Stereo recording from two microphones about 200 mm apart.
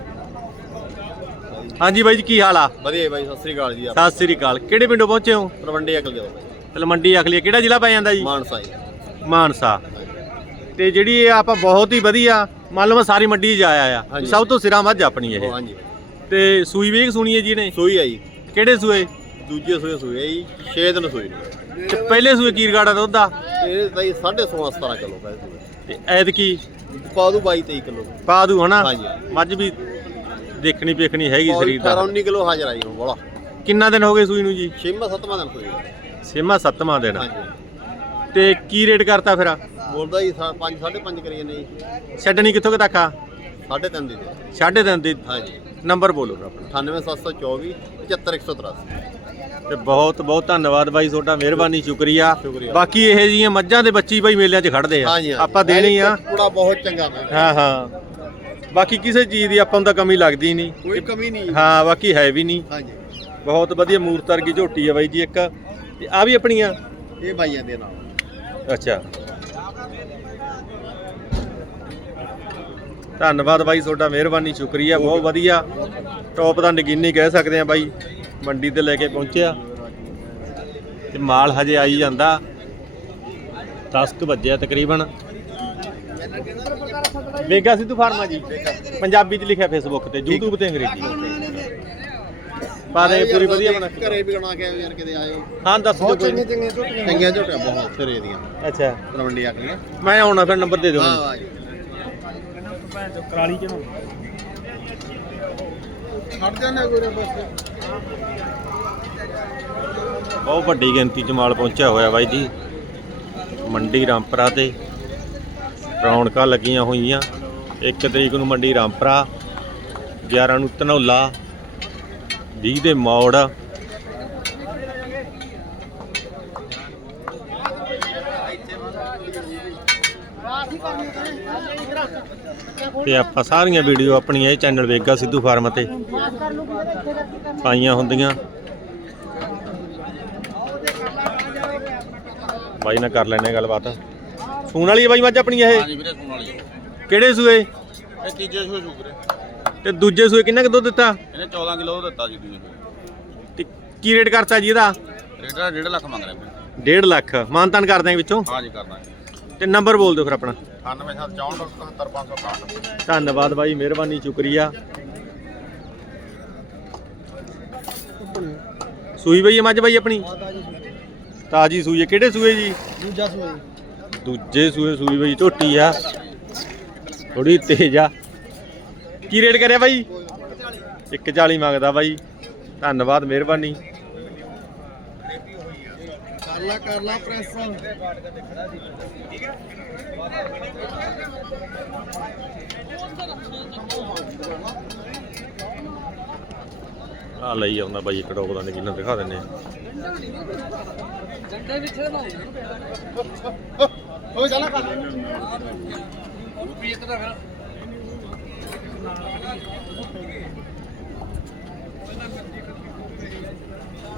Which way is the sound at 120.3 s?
25° right (ahead or behind).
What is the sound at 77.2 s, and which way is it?
Speech, 5° right (ahead or behind).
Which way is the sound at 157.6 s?
Centre (ahead or behind).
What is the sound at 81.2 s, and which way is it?
Speech, 15° right (ahead or behind).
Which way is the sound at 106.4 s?
65° left (ahead or behind).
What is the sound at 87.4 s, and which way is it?
A man's voice, 25° right (ahead or behind).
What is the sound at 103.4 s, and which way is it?
Speech, 45° left (ahead or behind).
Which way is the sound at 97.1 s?
60° right (ahead or behind).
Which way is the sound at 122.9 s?
20° right (ahead or behind).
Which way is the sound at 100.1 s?
5° right (ahead or behind).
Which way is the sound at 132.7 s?
50° right (ahead or behind).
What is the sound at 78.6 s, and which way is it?
Speech, 70° right (ahead or behind).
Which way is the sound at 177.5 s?
10° right (ahead or behind).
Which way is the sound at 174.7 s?
20° right (ahead or behind).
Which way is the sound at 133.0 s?
25° right (ahead or behind).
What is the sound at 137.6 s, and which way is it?
Speech, 20° right (ahead or behind).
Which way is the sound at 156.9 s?
15° right (ahead or behind).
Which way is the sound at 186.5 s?
45° left (ahead or behind).